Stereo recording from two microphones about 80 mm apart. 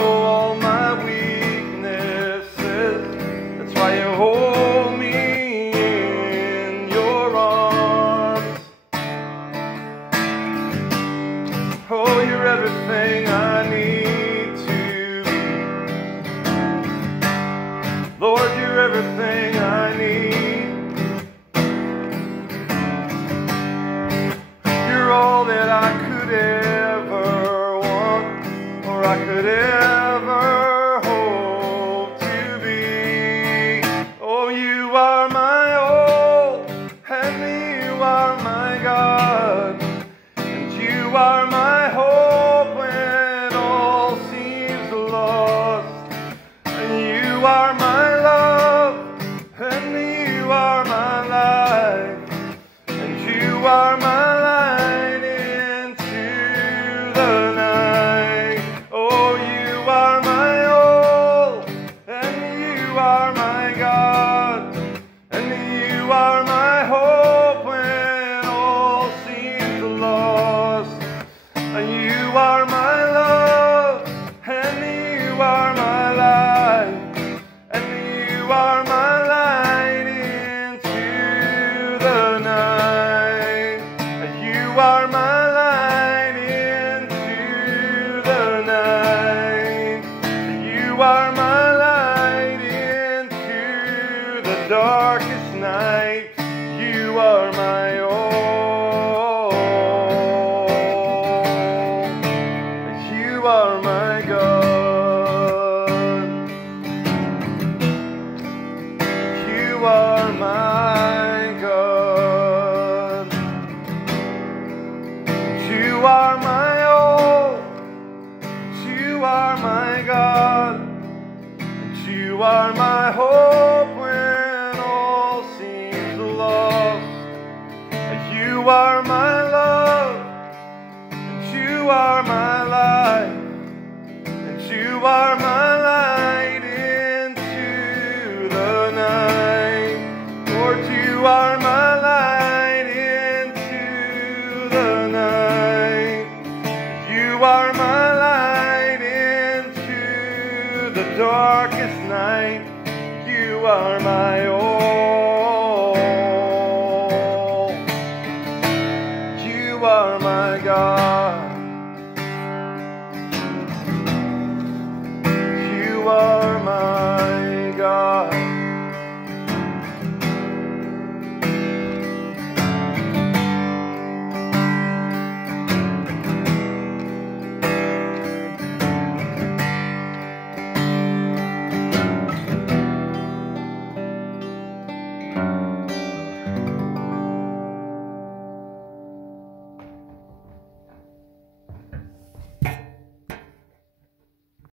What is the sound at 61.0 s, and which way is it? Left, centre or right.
Music, centre.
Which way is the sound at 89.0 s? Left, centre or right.
Centre.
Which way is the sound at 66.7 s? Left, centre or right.
Left.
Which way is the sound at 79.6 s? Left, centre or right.
Centre.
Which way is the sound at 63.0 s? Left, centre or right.
Left.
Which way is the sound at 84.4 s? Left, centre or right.
Centre.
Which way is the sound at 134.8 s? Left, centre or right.
Centre.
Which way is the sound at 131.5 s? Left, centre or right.
Left.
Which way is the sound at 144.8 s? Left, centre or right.
Left.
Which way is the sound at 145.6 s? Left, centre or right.
Left.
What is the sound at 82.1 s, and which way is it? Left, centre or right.
Music, left.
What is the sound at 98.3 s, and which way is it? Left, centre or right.
Music, centre.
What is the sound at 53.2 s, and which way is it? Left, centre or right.
Music, left.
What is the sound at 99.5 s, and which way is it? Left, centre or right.
Music, centre.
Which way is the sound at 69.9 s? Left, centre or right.
Right.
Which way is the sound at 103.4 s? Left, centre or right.
Left.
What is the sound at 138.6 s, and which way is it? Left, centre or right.
Music, centre.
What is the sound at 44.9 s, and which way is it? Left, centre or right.
Music, left.